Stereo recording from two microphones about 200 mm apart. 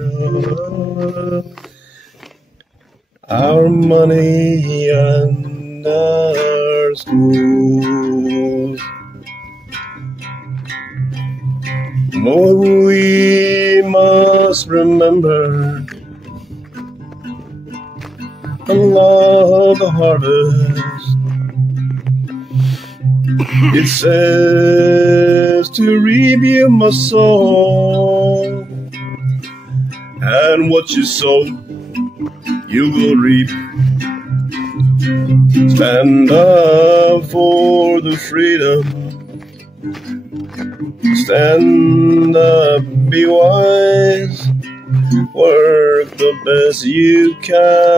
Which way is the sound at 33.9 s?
50° right (ahead or behind).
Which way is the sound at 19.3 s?
30° right (ahead or behind).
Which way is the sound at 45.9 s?
Centre (ahead or behind).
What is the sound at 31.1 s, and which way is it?
Music, 10° right (ahead or behind).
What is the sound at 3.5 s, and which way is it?
Mantra, 10° right (ahead or behind).